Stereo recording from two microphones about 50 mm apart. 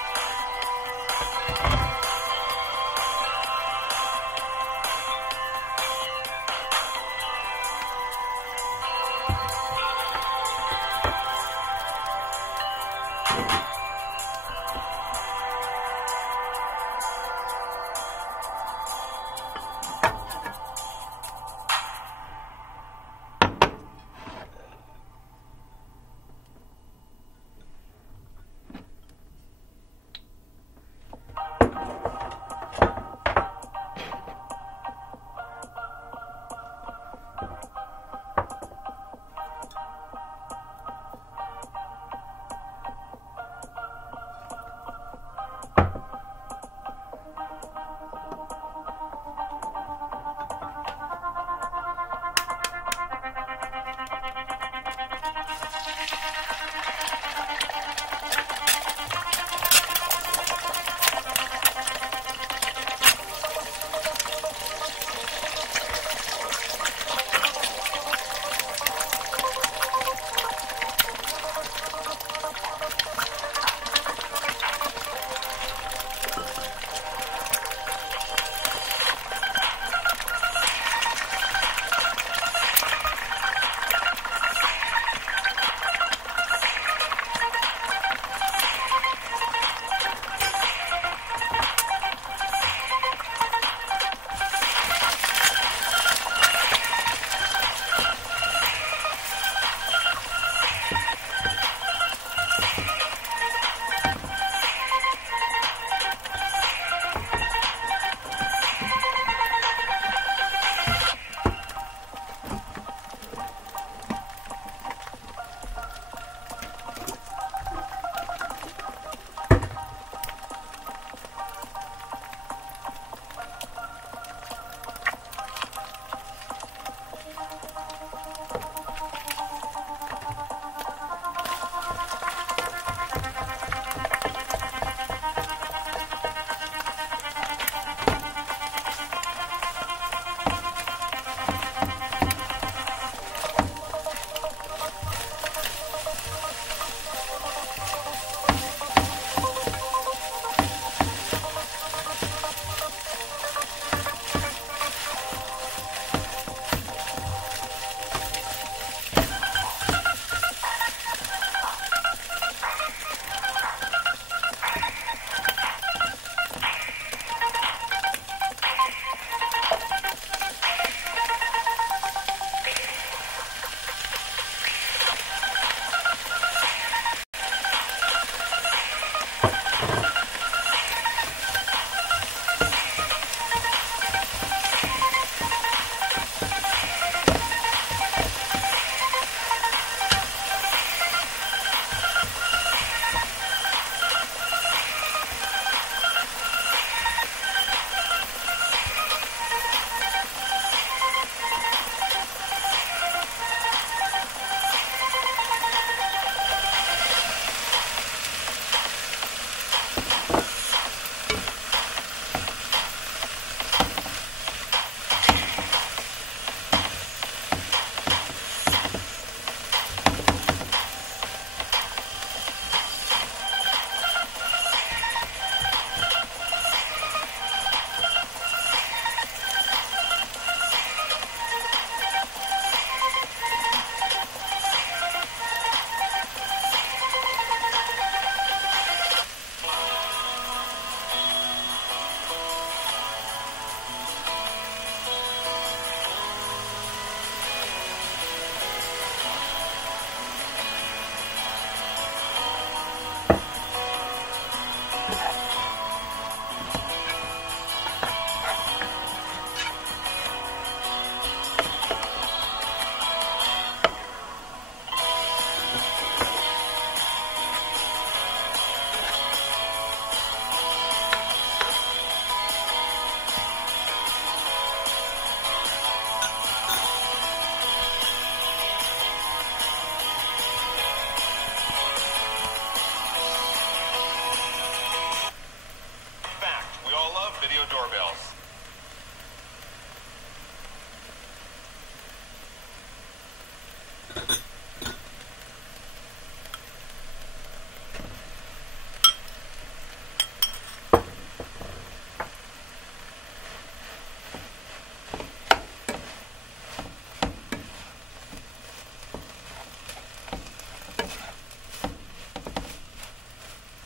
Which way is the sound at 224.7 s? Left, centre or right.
Right.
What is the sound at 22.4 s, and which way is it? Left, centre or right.
Music, right.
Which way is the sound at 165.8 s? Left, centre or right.
Right.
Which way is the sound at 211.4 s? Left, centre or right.
Right.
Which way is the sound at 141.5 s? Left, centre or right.
Right.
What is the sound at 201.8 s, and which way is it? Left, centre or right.
Music, right.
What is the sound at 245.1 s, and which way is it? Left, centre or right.
Music, right.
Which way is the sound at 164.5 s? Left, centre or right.
Right.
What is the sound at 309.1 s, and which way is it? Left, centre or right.
Frying, centre.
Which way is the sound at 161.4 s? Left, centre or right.
Right.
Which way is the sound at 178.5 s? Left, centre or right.
Right.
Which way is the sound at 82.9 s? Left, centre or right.
Right.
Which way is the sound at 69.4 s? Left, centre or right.
Centre.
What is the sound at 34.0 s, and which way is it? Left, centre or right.
Music, right.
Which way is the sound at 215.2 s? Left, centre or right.
Right.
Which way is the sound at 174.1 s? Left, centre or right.
Right.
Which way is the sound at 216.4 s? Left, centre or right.
Right.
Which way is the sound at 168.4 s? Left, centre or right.
Right.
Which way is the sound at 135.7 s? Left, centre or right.
Right.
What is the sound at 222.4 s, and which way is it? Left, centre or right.
Music, right.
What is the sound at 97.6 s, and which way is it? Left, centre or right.
Music, right.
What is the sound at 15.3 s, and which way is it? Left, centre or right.
Music, right.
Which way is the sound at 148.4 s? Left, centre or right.
Centre.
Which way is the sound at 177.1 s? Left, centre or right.
Right.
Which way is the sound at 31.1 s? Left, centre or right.
Right.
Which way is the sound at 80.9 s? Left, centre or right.
Right.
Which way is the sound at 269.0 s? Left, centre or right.
Right.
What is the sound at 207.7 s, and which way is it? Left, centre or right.
Stir, right.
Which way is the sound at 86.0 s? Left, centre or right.
Right.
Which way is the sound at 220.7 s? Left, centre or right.
Right.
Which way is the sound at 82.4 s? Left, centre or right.
Right.